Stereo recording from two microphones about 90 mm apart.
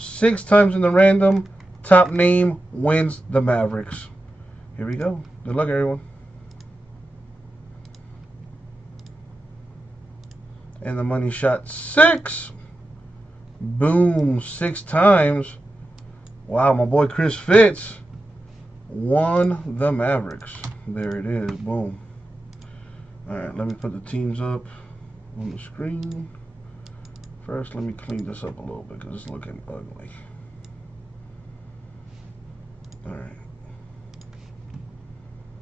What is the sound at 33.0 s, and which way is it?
Speech, 15° left (ahead or behind).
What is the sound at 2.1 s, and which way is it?
Speech, 15° left (ahead or behind).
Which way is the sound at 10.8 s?
15° left (ahead or behind).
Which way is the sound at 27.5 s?
15° left (ahead or behind).